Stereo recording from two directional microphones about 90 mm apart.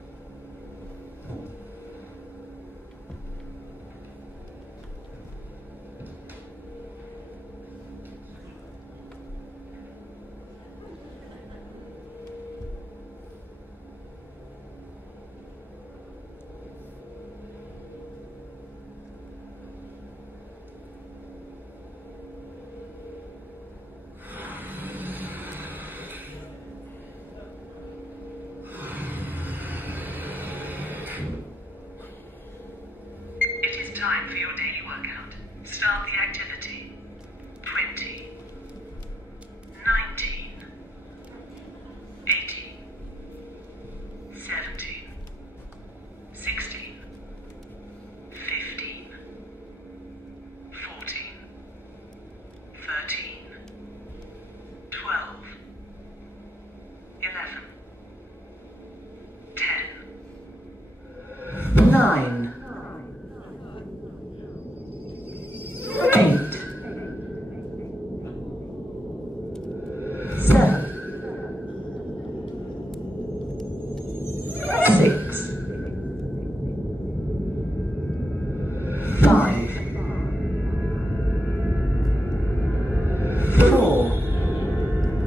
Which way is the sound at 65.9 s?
20° right (ahead or behind).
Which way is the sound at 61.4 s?
20° right (ahead or behind).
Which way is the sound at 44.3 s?
20° right (ahead or behind).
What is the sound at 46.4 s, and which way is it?
Bathtub, 20° right (ahead or behind).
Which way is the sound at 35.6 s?
20° right (ahead or behind).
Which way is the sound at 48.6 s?
20° right (ahead or behind).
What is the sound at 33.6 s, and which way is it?
Music, 20° right (ahead or behind).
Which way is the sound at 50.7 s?
20° right (ahead or behind).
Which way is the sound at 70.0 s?
20° right (ahead or behind).